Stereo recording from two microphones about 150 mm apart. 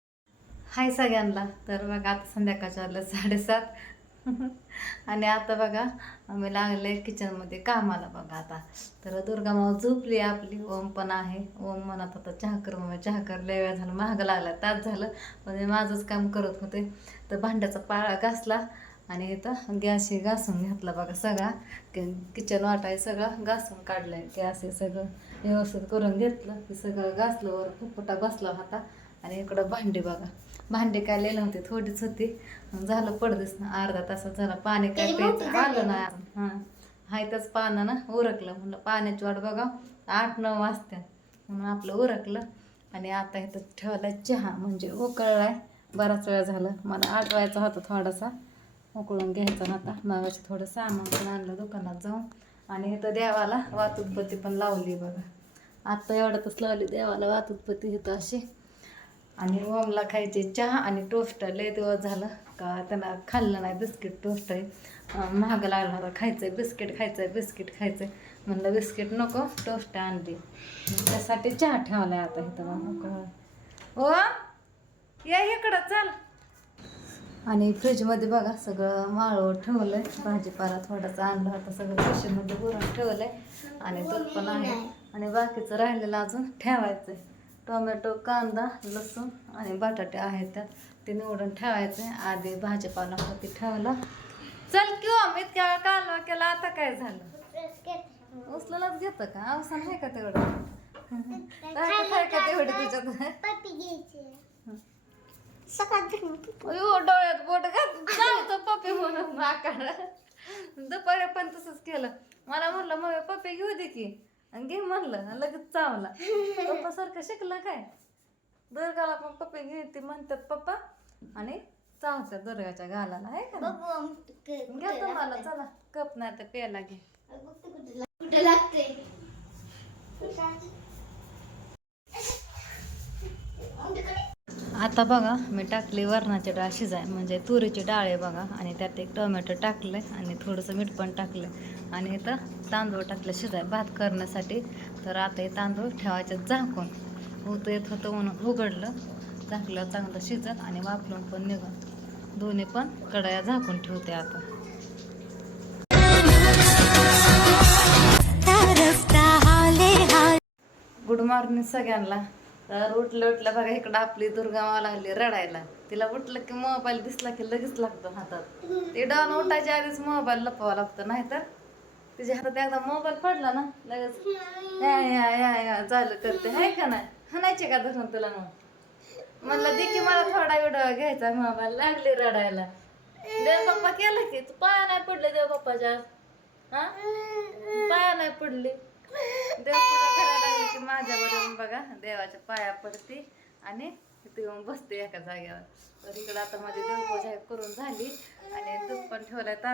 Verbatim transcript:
हाय सगळ्यांना. तर बघा आता संध्याकाळच्या वाजलं साडेसात आणि आता बघा आम्ही लागले किचनमध्ये कामाला. बघा आता तर दुर्गा माऊ झोपली आपली, ओम पण आहे. ओम म्हणत आता चहा कर मग चहा कर, लय वेळ झालं, महाग लागला, तास झालं, पण मी माझंच काम करत होते. तर भांड्याचा पाळा घासला आणि इथं गॅसही घासून घेतला. बघा सगळा किचन वाटाय सगळं घासून काढलं, गॅस हे सगळं व्यवस्थित करून घेतलं. ते सगळं घासलं, वर फुफुटा बसला होता. आणि इकडं भांडी बघा, भांडी काय लिहिलं नव्हते, थोडीच होती, झालं पडदेस ना, अर्धा तासात झाला. पाणी काय प्यायचं आलं ना, हां हायतच पानं ना उरकलं. म्हणलं पाण्याची वाट बघा, आठ नऊ वाजत्या म्हणून आपलं उरकलं. आणि आता इथं ठेवला चहा, म्हणजे उकळलाय, बराच वेळ झालं. मला आठवायचा होता, थोडासा उकळून घ्यायचा होता. मागाशी थोडं सामान पण आणलं दुकानात जाऊन. आणि इथं देवाला वातुत्पत्ती पण लावली बघा, आत्ता एवढ्यातच लावली देवाला वातुत्पत्ती इथं अशी. आणि ओमला खायचे चहा आणि टोस्ट. लय दिवस झालं का त्यांना खाल्लं नाही बिस्किट. टोस्ट आहे महाग लागला होता, खायचं आहे बिस्किट, खायचं आहे बिस्किट खायचं आहे. म्हणलं बिस्किट नको, टोस्ट आणली, त्यासाठी चहा ठेवला आहे आता इथं. ओ या इकडं चाल. आणि फ्रीजमध्ये बघा सगळं माळव ठेवलं आहे, भाजीपाला थोडासा आणला होता, सगळं पिशवीमध्ये भरून ठेवलं आहे. आणि दूध पण आहे. आणि बाकीचं राहिलेलं अजून ठेवायचं आहे. टोमॅटो, कांदा, लसूण आणि बटाटे आहेत त्यात, ते निवडून ठेवायचे. आधी भाजीपाला होती ठेवला. चल किंवा इतक्या कालवा केला, आता काय झालं, उचललाच घेतं का, अवसान आहे का तेवढं, काय का तेवढं त्याच्यात. डोळ्यात बोट घालतो पप्पी म्हणून माकड. दुपारी पण तसंच केलं. मला म्हणलं मग पप्पी घेऊ दे की, आणि घे म्हणलं, लगेच चावला. पप्पा सारखं शिकलं काय, दुर्गाला पण पप्पी घेते म्हणतात पप्पा, आणि चावतात दुर्गाच्या गालाला, आहे का घेतो मला. चला कप नाही तर प्यायला घे. आता बघा मी टाकली वरणाची डाळ शिजाय, म्हणजे तुरीची डाळ आहे बघा. आणि त्यात एक टोमॅटो टाकलं आणि थोडंसं मीठ पण टाकलं. आणि इथं तांदूळ टाकलं शिजाय भात करण्यासाठी. तर आता हे तांदूळ ठेवायचे झाकून, होतं येत होतं म्हणून उघडलं, झाकलं चांगलं शिजत आणि वाफलून पण निघत. दोन्ही पण कढया झाकून ठेवते आता. गुड मॉर्निंग सगळ्यांना. तर उठलं उठलं बघा इकडं आपली दुर्गा माऊ लागली रडायला. तिला उठलं की मोबाईल दिसला की लगेच लागतो हातात. ते डाऊन उठायच्या आधीच मोबाईल लपवावा लागतो, नाहीतर तिच्या हातात एकदा मोबाईल पडला ना लगेच या या या या चालू करते, आहे का नाही. हाणायचे का धरून तुला, मग म्हणलं दे की मला थोडा व्हिडिओ घ्यायचा, मोबाईल लागली रडायला. देव पप्पा केलं की तू पाया नाही पडले देव पप्पाच्या, हा पाया नाही पडली. देव पूजा करायला लागली की माझ्यावर येऊन बघा देवाच्या पाया पडते आणि तिथे येऊन बसते एका जागेवर. तर इकडं आता माझी देवपूजा करून झाली आणि दूध पण ठेवलाय.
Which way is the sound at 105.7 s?
50° left (ahead or behind).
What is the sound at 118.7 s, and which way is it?
A woman's voice, 20° right (ahead or behind).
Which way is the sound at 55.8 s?
25° right (ahead or behind).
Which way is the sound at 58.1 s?
30° right (ahead or behind).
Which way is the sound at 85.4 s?
5° left (ahead or behind).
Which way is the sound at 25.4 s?
35° right (ahead or behind).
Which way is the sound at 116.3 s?
30° left (ahead or behind).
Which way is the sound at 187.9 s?
50° right (ahead or behind).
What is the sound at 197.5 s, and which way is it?
Speech, 5° right (ahead or behind).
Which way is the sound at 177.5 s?
25° right (ahead or behind).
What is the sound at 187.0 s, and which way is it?
Speech, 10° left (ahead or behind).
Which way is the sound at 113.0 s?
10° right (ahead or behind).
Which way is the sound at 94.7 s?
5° left (ahead or behind).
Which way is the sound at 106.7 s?
Centre (ahead or behind).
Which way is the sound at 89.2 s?
5° right (ahead or behind).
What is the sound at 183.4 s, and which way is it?
A woman's voice, 55° right (ahead or behind).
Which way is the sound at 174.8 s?
15° right (ahead or behind).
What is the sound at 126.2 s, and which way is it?
A woman's voice, 5° right (ahead or behind).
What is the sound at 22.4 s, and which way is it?
A woman's voice, 5° right (ahead or behind).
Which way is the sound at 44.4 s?
30° right (ahead or behind).